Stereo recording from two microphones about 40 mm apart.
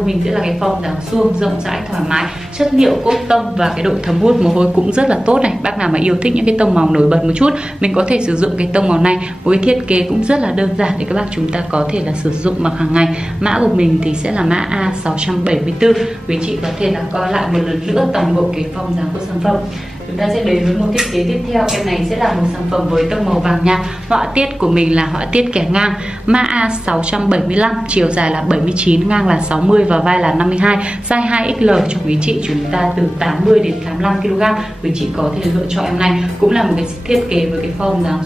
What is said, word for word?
Mình sẽ là cái form dáng suông rộng rãi thoải mái, chất liệu cốt tông và cái độ thấm hút mồ hôi cũng rất là tốt này. Bác nào mà yêu thích những cái tông màu nổi bật một chút, mình có thể sử dụng cái tông màu này với thiết kế cũng rất là đơn giản để các bác chúng ta có thể là sử dụng mặc hàng ngày. Mã của mình thì sẽ là mã A sáu bảy tư. Quý chị có thể là coi lại một lần nữa toàn bộ cái form dáng của sản phẩm. Chúng ta sẽ đến với một thiết kế tiếp theo. Em này sẽ là một sản phẩm với tông màu vàng nhạt. Họa tiết của mình là họa tiết kẻ ngang, mã A sáu bảy lăm, chiều dài là bảy mươi chín, ngang là sáu mươi và vai là năm mươi hai, size hai X L cho quý chị chúng ta từ tám mươi đến tám mươi lăm ki lô gam. Quý chị có thể lựa chọn em này, cũng là một cái thiết kế với cái form dáng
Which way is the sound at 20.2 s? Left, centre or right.
Centre.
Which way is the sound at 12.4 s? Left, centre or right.
Right.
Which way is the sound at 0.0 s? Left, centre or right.
Centre.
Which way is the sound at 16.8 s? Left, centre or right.
Centre.